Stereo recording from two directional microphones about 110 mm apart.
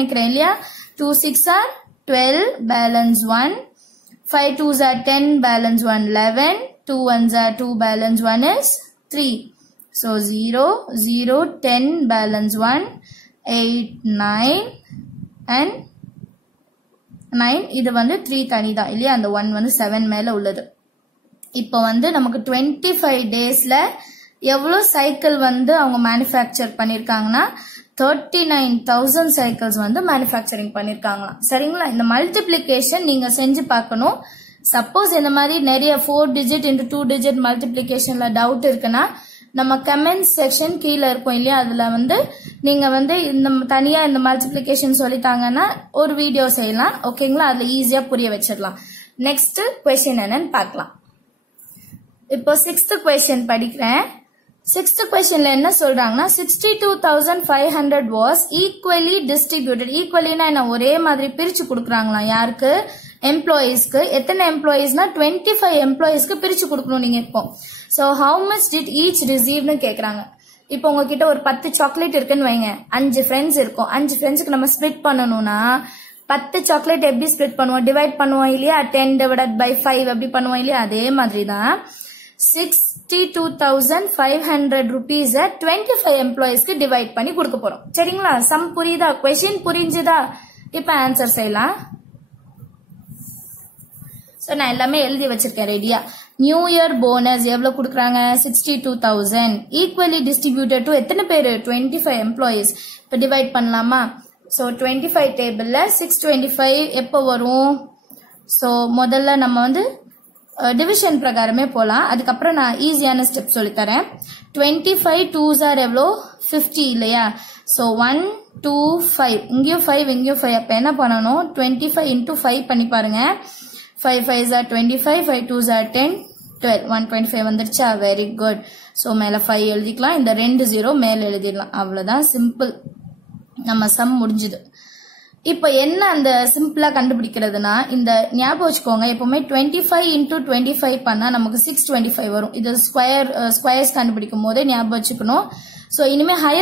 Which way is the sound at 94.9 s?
20° right (ahead or behind).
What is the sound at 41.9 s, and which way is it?
A woman's voice, 35° right (ahead or behind).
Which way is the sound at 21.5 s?
35° right (ahead or behind).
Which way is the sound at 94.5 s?
5° right (ahead or behind).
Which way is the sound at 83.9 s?
30° right (ahead or behind).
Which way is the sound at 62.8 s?
30° right (ahead or behind).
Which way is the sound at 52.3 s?
15° right (ahead or behind).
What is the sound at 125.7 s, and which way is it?
A woman's voice, 40° right (ahead or behind).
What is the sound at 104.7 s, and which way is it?
A woman's voice, 20° right (ahead or behind).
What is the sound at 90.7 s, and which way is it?
A woman's voice, 30° right (ahead or behind).